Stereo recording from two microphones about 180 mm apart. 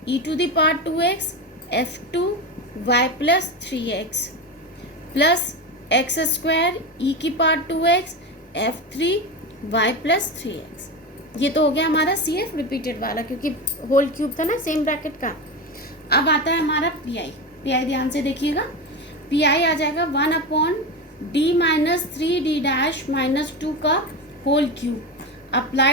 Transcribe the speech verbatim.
e to the power two x f two y plus three x plus x square e की power to x f three y plus three x। ये तो हो गया हमारा C F repeated वाला, क्योंकि whole cube था ना सेम ब्रैकेट का। अब आता है हमारा पी आई। पी आई ध्यान से देखिएगा, पी आई आ जाएगा one upon D minus three D dash minus two का होल क्यूब अप्लाई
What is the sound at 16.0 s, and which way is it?
A woman's voice, 65° left (ahead or behind).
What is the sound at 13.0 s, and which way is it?
A woman's voice, 55° left (ahead or behind).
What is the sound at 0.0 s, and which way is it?
A woman's voice, 70° left (ahead or behind).